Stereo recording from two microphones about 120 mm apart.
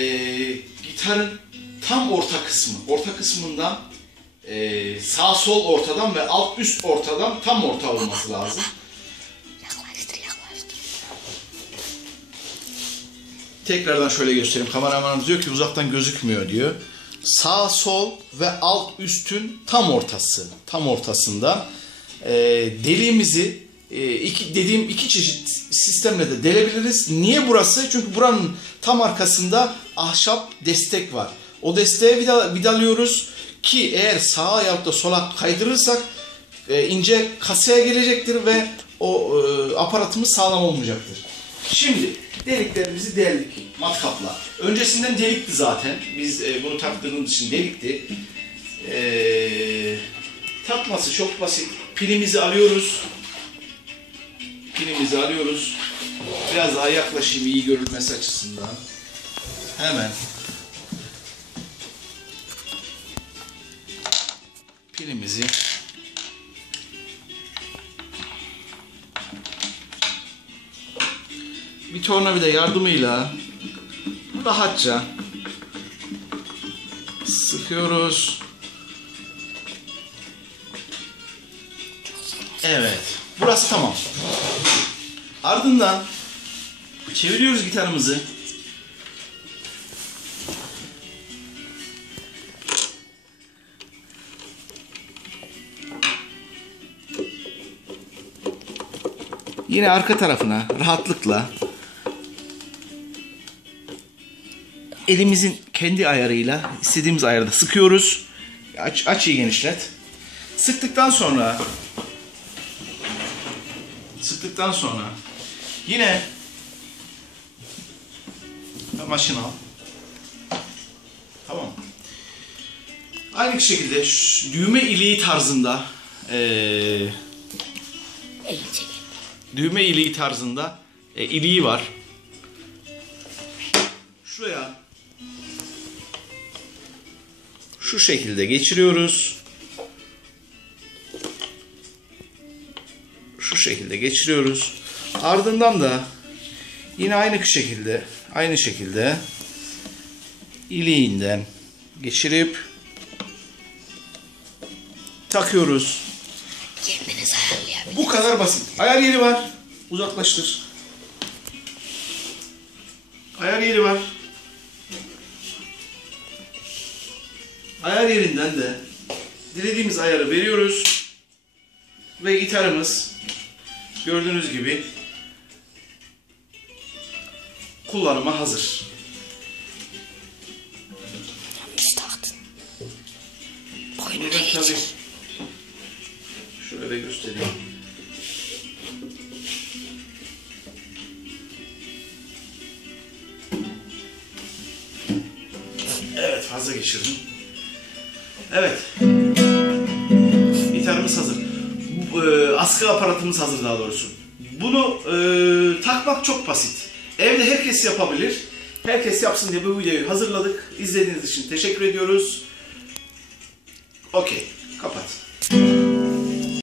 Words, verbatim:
Ee, gitarın tam orta kısmı, orta kısmından e, sağ sol ortadan ve alt üst ortadan tam orta olması lazım. Yaklaştır, yaklaştır. Tekrardan şöyle göstereyim. Kameramanımız diyor ki uzaktan gözükmüyor diyor. Sağ sol ve alt üstün tam ortası, tam ortasında e, deliğimizi e, iki, dediğim iki çeşit sistemle de delebiliriz. Niye burası? Çünkü buranın tam arkasında ahşap destek var. O desteğe vidal, vidalıyoruz ki eğer sağa yahut da sola kaydırırsak e, ince kasaya gelecektir ve o e, aparatımız sağlam olmayacaktır. Şimdi deliklerimizi deldik matkapla. Öncesinden delikti zaten. Biz e, bunu taktığımız için delikti. E, takması çok basit. Pilimizi alıyoruz. Pilimizi alıyoruz. Biraz daha yaklaşayım iyi görülmesi açısından. Hemen pilimizi bir tornavida yardımıyla rahatça sıkıyoruz. Evet. Burası tamam. Ardından çeviriyoruz gitarımızı. Yine arka tarafına rahatlıkla elimizin kendi ayarıyla istediğimiz ayarda sıkıyoruz. Aç, açıyı genişlet. Sıktıktan sonra sıktıktan sonra yine maşın al. Tamam. Aynı şekilde düğme iliği tarzında ee, düğme iliği tarzında e, iliği var. Şuraya şu şekilde geçiriyoruz. Şu şekilde geçiriyoruz. Ardından da yine aynı şekilde aynı şekilde iliğinden geçirip takıyoruz. Kendiniz ayarlayabilirsiniz. Bu kadar basit. Ayar yeri var. Uzaklaştır. Ayar yeri var. Ayar yerinden de dilediğimiz ayarı veriyoruz. Ve gitarımız gördüğünüz gibi kullanıma hazır. Boynuna geçir. Şöyle göstereyim. Evet, fazla geçirdim. Evet. Gitarımız hazır. Bu, e, askı aparatımız hazır daha doğrusu. Bunu e, takmak çok basit. Evde herkes yapabilir. Herkes yapsın diye bu videoyu hazırladık. İzlediğiniz için teşekkür ediyoruz. Okey. Kapat.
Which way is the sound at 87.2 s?
30° left (ahead or behind).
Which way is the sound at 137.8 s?
10° right (ahead or behind).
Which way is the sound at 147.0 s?
10° right (ahead or behind).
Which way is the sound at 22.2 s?
40° left (ahead or behind).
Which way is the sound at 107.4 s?
15° left (ahead or behind).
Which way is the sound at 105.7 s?
10° left (ahead or behind).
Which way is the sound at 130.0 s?
5° right (ahead or behind).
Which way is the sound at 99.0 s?
20° left (ahead or behind).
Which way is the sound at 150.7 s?
5° right (ahead or behind).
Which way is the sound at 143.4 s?
10° right (ahead or behind).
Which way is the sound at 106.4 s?
15° right (ahead or behind).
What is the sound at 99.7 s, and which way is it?
Speech, 30° left (ahead or behind).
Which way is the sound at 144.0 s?
10° right (ahead or behind).